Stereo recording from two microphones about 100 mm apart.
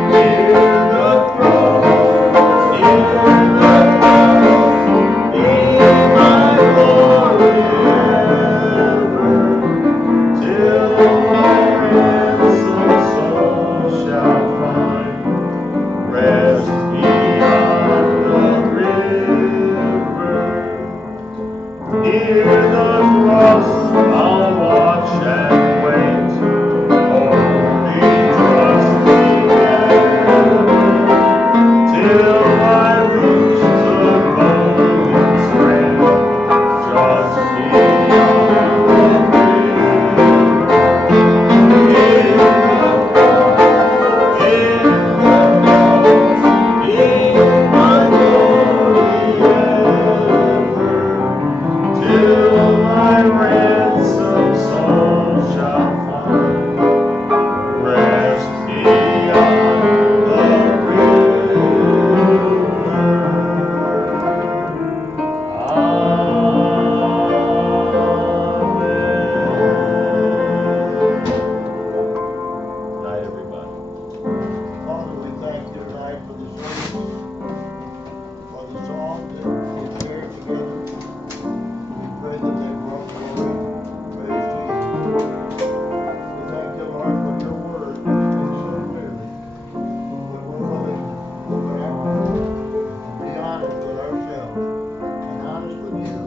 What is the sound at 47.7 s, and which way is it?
Music, centre (ahead or behind).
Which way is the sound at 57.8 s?
Centre (ahead or behind).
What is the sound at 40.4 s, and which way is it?
Music, centre (ahead or behind).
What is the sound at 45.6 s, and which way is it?
Music, centre (ahead or behind).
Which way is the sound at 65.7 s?
Centre (ahead or behind).